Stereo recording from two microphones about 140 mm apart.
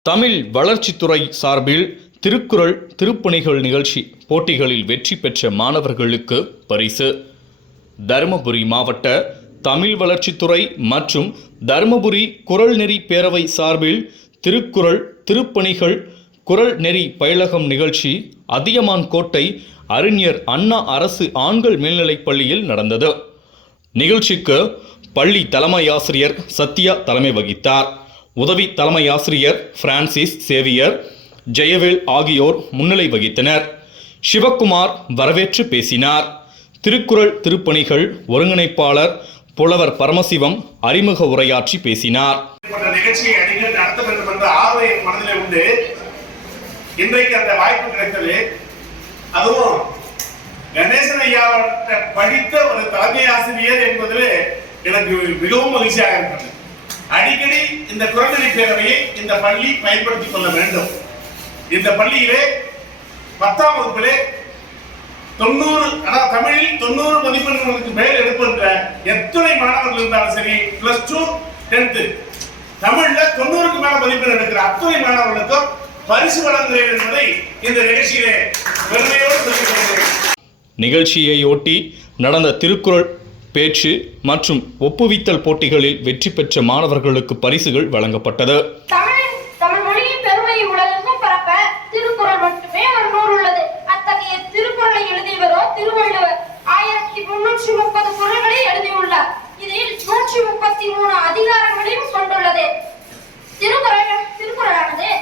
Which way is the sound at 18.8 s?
30° left (ahead or behind).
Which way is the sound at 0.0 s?
30° left (ahead or behind).